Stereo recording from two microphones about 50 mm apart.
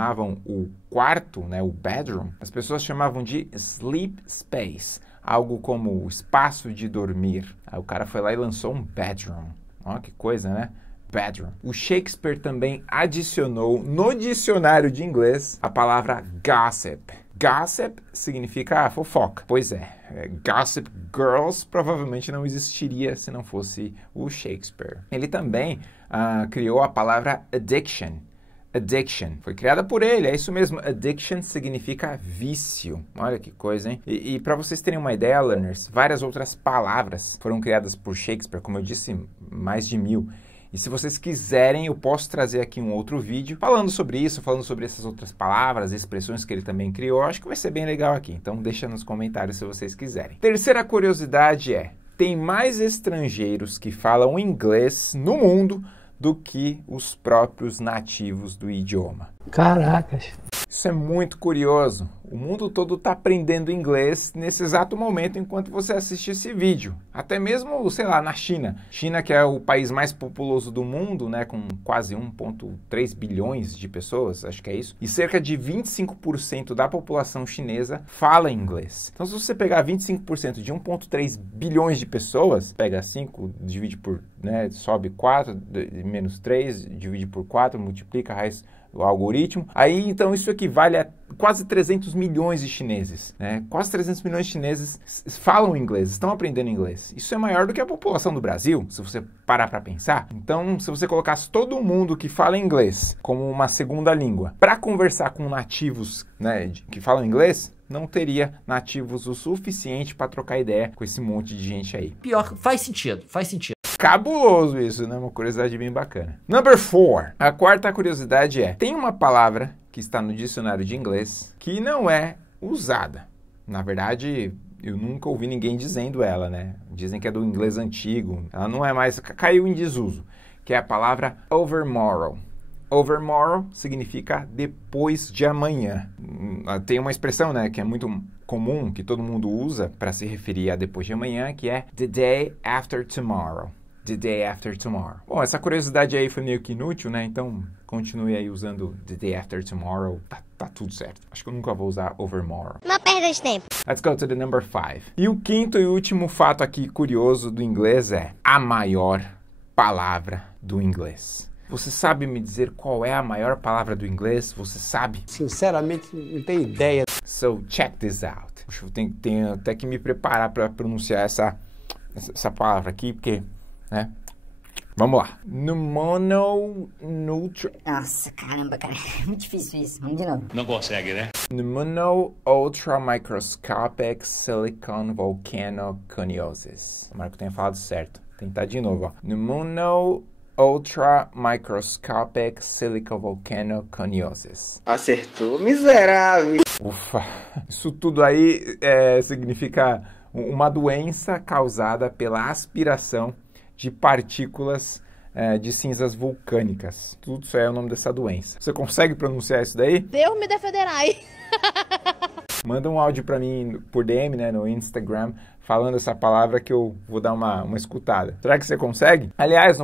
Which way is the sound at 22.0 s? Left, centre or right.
Left.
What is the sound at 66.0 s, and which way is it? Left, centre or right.
Speech, left.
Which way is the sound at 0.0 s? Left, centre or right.
Left.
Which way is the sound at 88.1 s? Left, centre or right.
Left.